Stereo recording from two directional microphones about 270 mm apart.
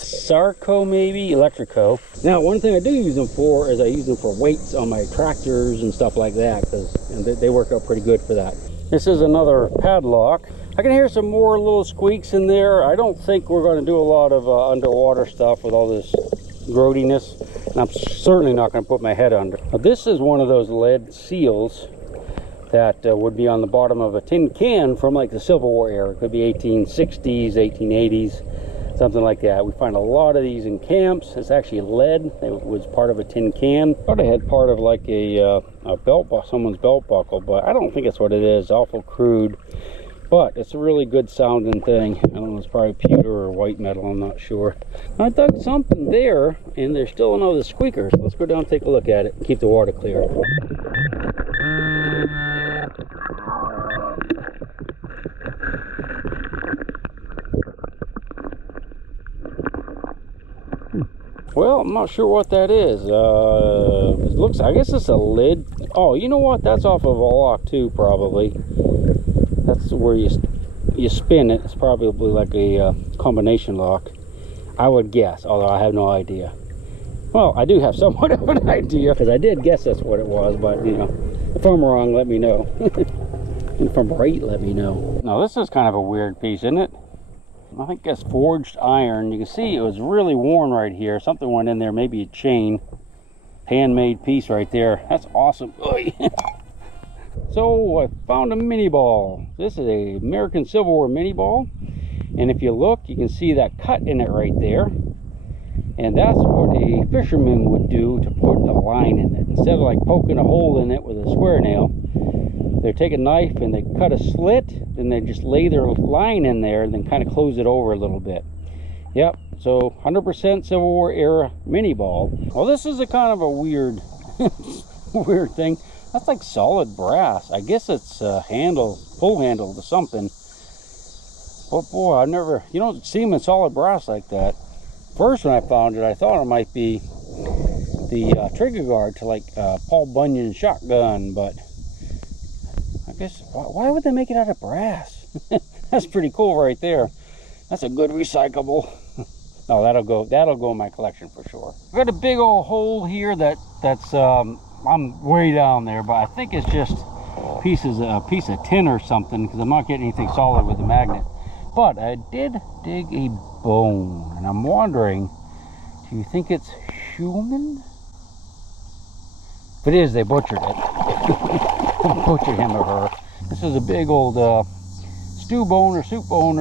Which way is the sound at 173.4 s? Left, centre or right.
Centre.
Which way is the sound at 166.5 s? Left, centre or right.
Centre.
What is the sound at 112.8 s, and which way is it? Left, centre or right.
Speech, centre.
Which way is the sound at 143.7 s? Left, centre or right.
Centre.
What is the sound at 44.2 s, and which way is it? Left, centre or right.
Speech, centre.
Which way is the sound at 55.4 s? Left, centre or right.
Centre.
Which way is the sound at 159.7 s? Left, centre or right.
Centre.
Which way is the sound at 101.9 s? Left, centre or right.
Centre.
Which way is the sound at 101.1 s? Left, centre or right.
Centre.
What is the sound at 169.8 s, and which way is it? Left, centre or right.
Speech, centre.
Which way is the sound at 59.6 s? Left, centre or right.
Centre.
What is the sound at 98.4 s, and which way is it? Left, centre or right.
Speech, centre.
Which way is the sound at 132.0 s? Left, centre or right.
Centre.